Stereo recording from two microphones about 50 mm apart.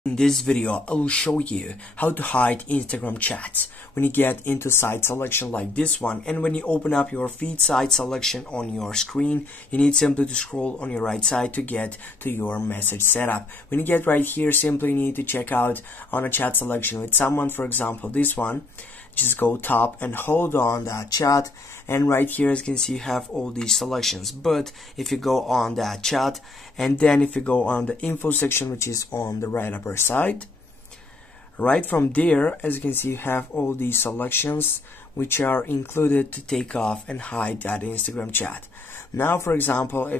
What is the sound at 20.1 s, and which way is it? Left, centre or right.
Speech, left.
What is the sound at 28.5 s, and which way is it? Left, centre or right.
Speech, left.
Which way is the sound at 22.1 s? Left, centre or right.
Left.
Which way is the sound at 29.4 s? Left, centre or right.
Left.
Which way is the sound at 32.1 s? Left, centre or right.
Left.